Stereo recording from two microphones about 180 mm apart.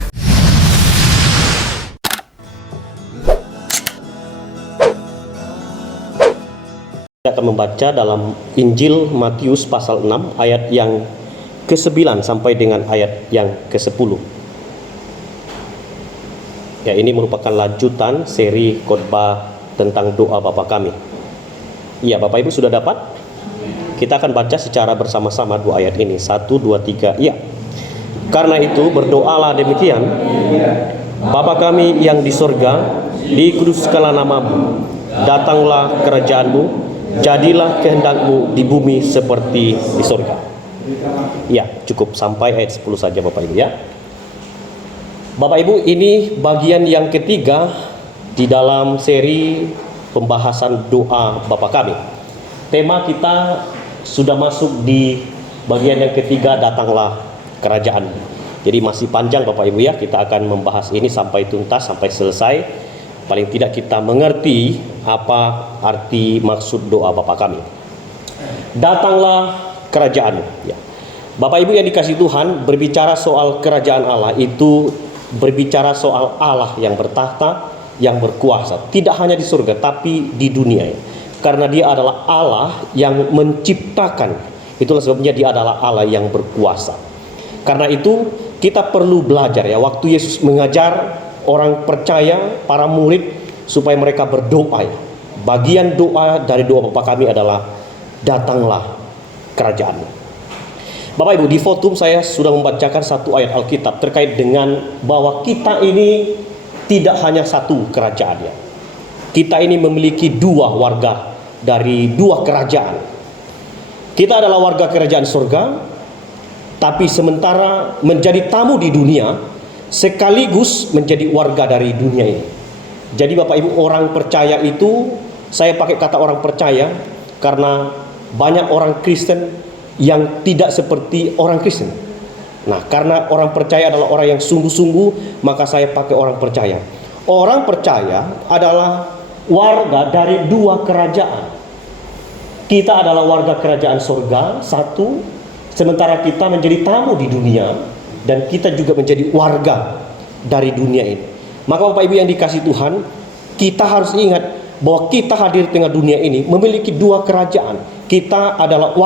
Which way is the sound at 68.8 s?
30° right (ahead or behind).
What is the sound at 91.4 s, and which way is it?
A man's voice, 30° right (ahead or behind).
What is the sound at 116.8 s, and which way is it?
A man's voice, 30° right (ahead or behind).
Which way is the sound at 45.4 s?
30° right (ahead or behind).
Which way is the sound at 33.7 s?
40° right (ahead or behind).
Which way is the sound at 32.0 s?
40° right (ahead or behind).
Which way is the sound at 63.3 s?
45° right (ahead or behind).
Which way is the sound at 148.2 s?
35° right (ahead or behind).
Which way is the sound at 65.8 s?
30° right (ahead or behind).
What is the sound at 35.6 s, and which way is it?
A man's voice, 40° right (ahead or behind).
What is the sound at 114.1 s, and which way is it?
A man's voice, 30° right (ahead or behind).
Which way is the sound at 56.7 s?
25° right (ahead or behind).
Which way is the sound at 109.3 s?
30° right (ahead or behind).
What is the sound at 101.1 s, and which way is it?
A man's voice, 30° right (ahead or behind).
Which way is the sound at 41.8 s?
20° right (ahead or behind).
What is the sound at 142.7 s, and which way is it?
A man's voice, 35° right (ahead or behind).